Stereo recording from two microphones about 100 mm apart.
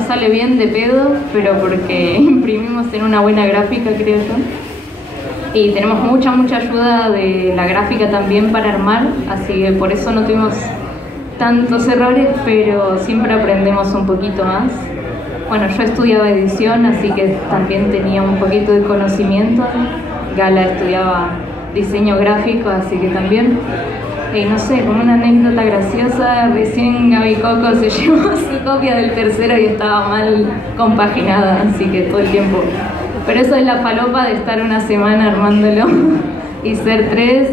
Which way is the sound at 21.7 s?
15° right (ahead or behind).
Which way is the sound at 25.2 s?
15° right (ahead or behind).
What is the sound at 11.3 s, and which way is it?
A woman's voice, 20° right (ahead or behind).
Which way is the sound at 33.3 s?
15° right (ahead or behind).